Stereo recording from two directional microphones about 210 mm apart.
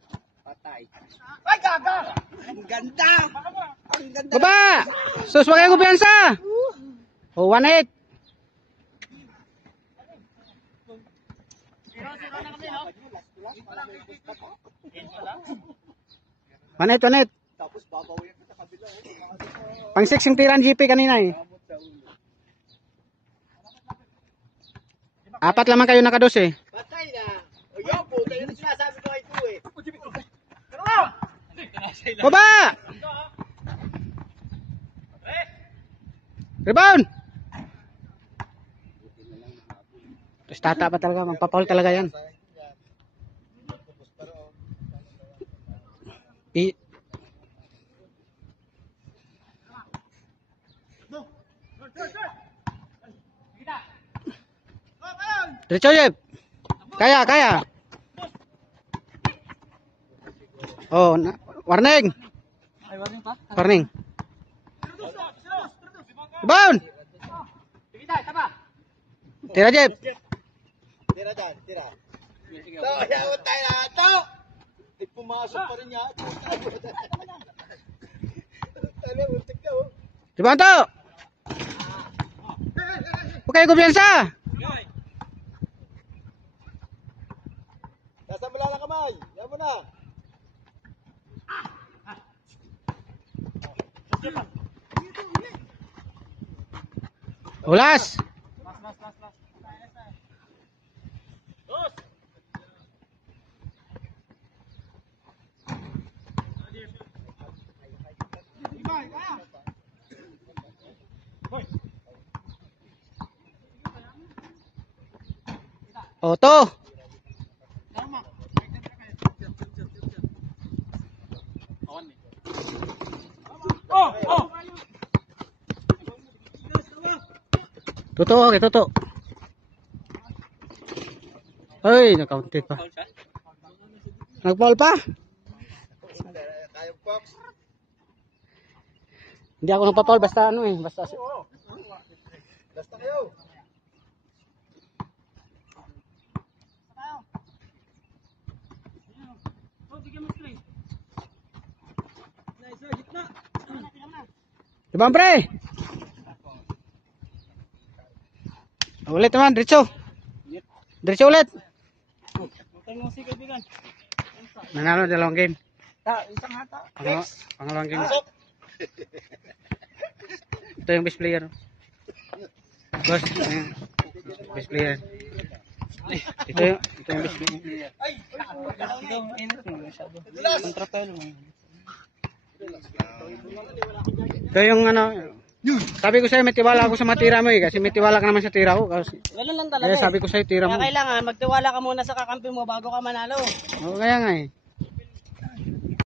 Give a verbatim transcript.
Patay. Ay, gaga! Ang ganda! Ang ganda! Baba! Sus, wag kayo kumpiyansa! Oh, one eight. One eight, one eight. Tapos babawin ko sa kabila. Pang six yung tiran G P kanina eh. Apat lamang kayo nakados eh. Patay na. O yun po, tayo na sinasabi ko ay ito eh. Baba! Rebound! Terus tata pa talaga, magpapaul talaga yan. I Diretso, Jeff. Kaya, kaya. Oh, warning. Ay, warning pa? Warning. Rebound. Tira, Jeff. Tira dyan, tira. So, ayaw tayo na ito. Ay, pumasok pa rin niya. Rebound to. Okay, kumpiyansa. Nasa mula lang kamay. Yan mo na. Ulas. Oto. Oh, oh. Toto, okay, toto. Ay, nakaunti pa. Nag-foul pa? Hindi ako nagpa-foul, basta ano eh, basta basta kayo. Diba, pre? Ulit naman, diretso. Diretso ulit. Nanalo dalawang game. Isang hata. Pangalawang game. Ito yung best player. Boss, best player. Ito yung, ito yung best player. Ito yung ano, sabi ko sa'yo may tiwala ako sa matira mo eh, kasi may tiwala ka naman sa tira ko. Kasi, ganun lang talaga. Kaya sabi ko sa'yo tira mo. Kaya kailangan magtiwala ka muna sa kakampi mo bago ka manalo. Oo, kaya nga eh.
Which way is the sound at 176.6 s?
5° left (ahead or behind).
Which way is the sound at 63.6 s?
Centre (ahead or behind).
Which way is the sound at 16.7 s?
10° right (ahead or behind).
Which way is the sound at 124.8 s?
30° right (ahead or behind).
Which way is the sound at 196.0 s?
35° right (ahead or behind).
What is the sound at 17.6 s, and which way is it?
Speech, 45° right (ahead or behind).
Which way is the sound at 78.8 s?
50° right (ahead or behind).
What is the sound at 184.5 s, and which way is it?
Speech, 10° left (ahead or behind).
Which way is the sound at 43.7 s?
15° right (ahead or behind).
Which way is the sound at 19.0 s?
40° right (ahead or behind).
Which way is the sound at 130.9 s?
30° right (ahead or behind).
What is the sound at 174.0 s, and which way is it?
Basketball bounce, 35° left (ahead or behind).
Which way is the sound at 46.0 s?
5° left (ahead or behind).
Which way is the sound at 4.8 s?
25° right (ahead or behind).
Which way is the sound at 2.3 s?
45° right (ahead or behind).